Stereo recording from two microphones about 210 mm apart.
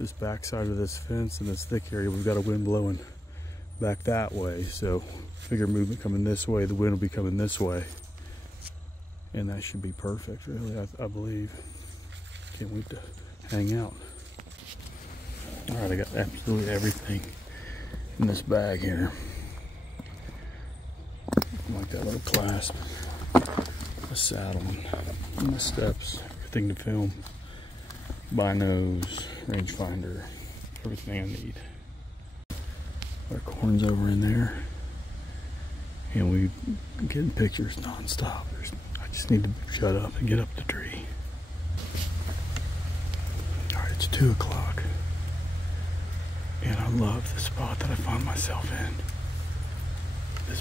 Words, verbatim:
this back side of this fence and this thick area, we've got a wind blowing back that way, so bigger movement coming this way, the wind will be coming this way, and that should be perfect, really, I, I believe. Can't wait to hang out. All right, I got absolutely everything in this bag here. I like that little clasp, a saddle, and the steps, everything to film, binos, rangefinder, everything I need. Our corn's over in there, and we're getting pictures non-stop. There's, I just need to shut up and get up the tree. All right, it's two o'clock, and I love the spot that I find myself in.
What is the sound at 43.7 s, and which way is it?
Speech, 15° left (ahead or behind).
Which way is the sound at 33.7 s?
20° left (ahead or behind).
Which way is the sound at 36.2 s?
10° left (ahead or behind).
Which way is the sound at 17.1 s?
10° left (ahead or behind).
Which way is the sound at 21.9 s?
20° left (ahead or behind).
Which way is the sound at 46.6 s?
5° left (ahead or behind).